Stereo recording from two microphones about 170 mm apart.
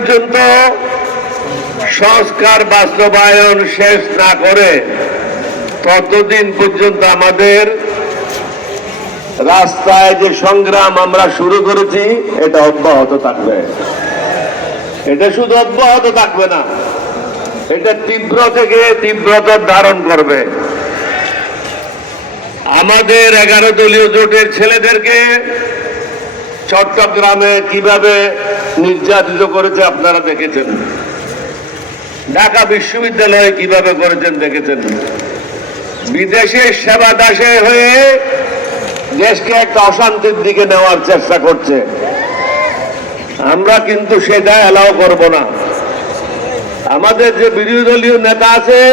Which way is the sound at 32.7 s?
60° right (ahead or behind).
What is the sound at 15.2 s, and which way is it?
Speech, 50° left (ahead or behind).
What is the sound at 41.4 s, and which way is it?
A man's voice, 25° right (ahead or behind).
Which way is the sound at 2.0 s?
65° right (ahead or behind).